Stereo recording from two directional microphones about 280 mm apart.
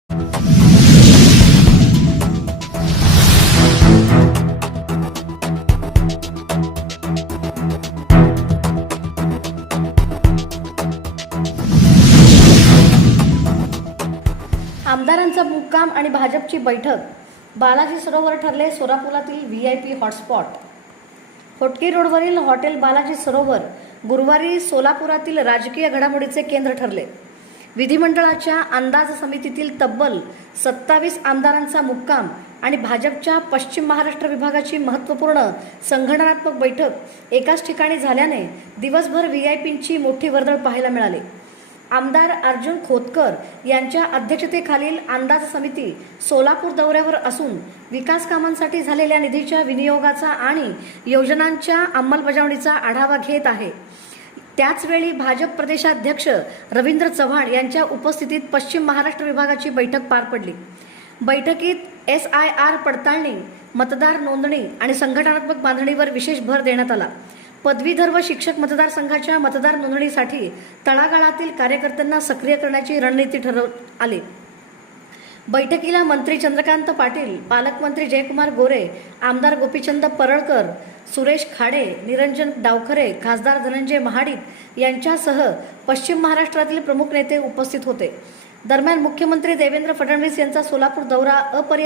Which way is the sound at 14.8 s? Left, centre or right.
Right.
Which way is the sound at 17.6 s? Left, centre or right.
Right.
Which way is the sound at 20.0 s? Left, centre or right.
Right.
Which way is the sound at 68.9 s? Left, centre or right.
Right.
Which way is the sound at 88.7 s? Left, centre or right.
Right.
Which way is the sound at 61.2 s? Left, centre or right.
Right.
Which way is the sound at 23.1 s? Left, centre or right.
Right.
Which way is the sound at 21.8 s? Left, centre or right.
Right.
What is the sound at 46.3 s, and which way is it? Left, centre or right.
A woman's voice, right.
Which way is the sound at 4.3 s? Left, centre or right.
Centre.